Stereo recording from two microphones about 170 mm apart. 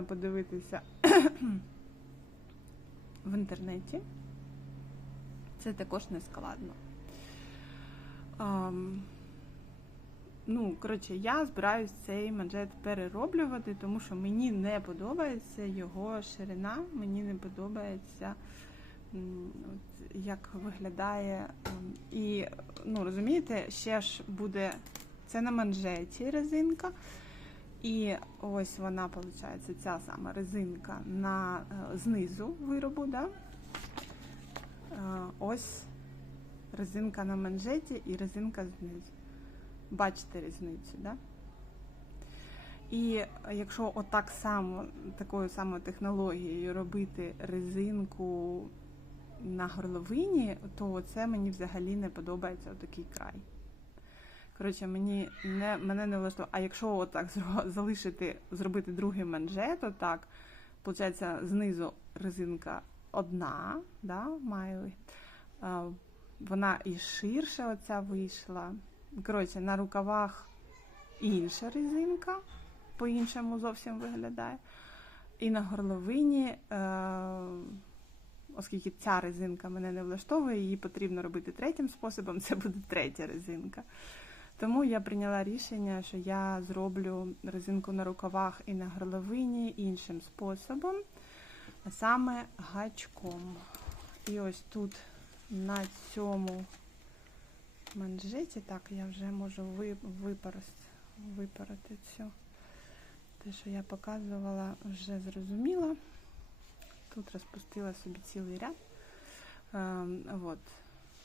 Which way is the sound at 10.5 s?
10° left (ahead or behind).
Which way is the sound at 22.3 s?
15° left (ahead or behind).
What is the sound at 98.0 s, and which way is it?
Speech, 5° left (ahead or behind).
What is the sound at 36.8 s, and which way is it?
Speech, 15° left (ahead or behind).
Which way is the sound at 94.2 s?
5° left (ahead or behind).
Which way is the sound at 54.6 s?
15° left (ahead or behind).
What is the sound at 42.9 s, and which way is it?
Speech, 15° left (ahead or behind).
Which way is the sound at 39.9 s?
15° left (ahead or behind).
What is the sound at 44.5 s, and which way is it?
Speech, 15° left (ahead or behind).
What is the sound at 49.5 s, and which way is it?
Speech, 15° left (ahead or behind).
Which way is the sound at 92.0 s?
5° left (ahead or behind).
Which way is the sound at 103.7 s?
5° left (ahead or behind).